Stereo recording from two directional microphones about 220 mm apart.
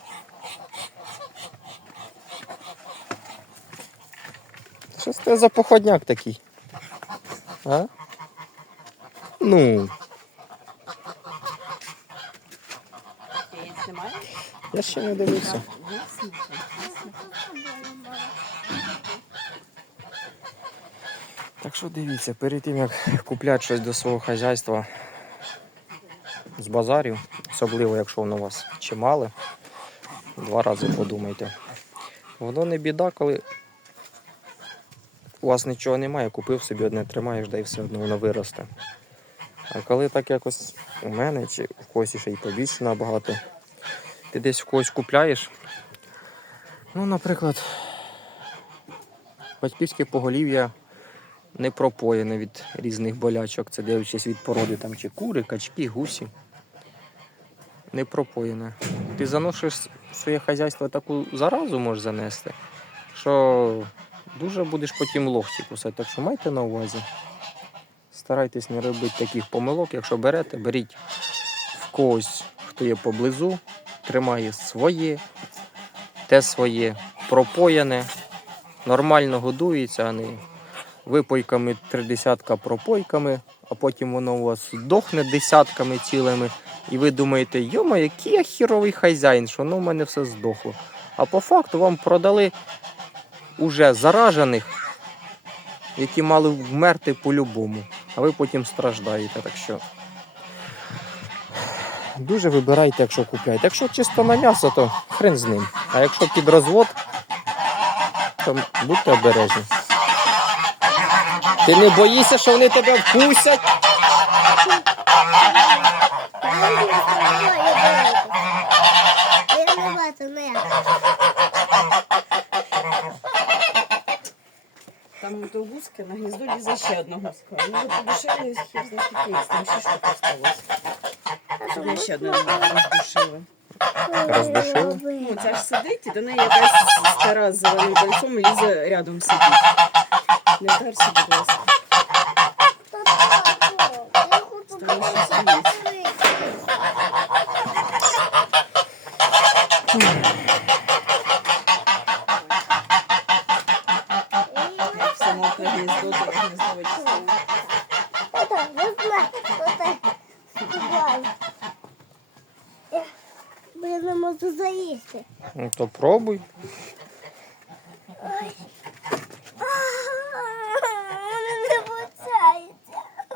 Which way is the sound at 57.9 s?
5° right (ahead or behind).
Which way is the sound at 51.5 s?
Centre (ahead or behind).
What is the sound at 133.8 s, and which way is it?
Dog, 10° left (ahead or behind).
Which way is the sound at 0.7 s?
30° right (ahead or behind).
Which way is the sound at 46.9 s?
10° left (ahead or behind).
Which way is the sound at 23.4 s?
Centre (ahead or behind).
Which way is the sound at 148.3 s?
25° left (ahead or behind).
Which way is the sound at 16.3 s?
50° right (ahead or behind).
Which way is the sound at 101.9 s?
15° left (ahead or behind).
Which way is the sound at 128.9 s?
35° left (ahead or behind).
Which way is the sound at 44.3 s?
5° left (ahead or behind).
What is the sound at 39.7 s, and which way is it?
Speech, 5° left (ahead or behind).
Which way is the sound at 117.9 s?
Centre (ahead or behind).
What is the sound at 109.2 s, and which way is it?
Chicken, 15° left (ahead or behind).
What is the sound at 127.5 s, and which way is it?
Speech, 30° left (ahead or behind).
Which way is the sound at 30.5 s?
Centre (ahead or behind).